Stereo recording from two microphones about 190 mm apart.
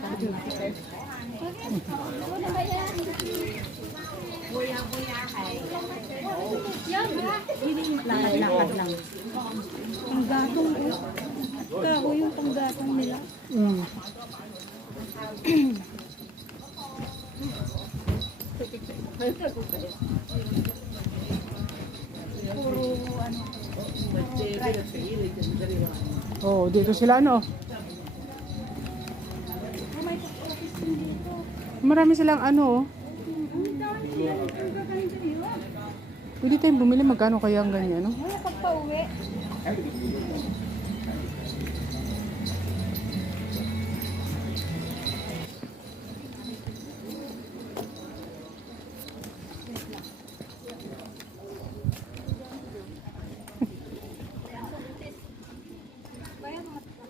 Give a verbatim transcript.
Lalakad lang. Panggatong ko. Kahoy yung panggatong nila. Mm. Puro ano. Oh, dito sila no. Marami silang ano. Pwede tayong bumili, magkano kaya ang ganyan, no? Wala pagpa-uwi.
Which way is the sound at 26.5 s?
25° right (ahead or behind).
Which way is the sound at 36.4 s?
20° right (ahead or behind).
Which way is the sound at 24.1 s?
50° right (ahead or behind).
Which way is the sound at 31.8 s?
5° right (ahead or behind).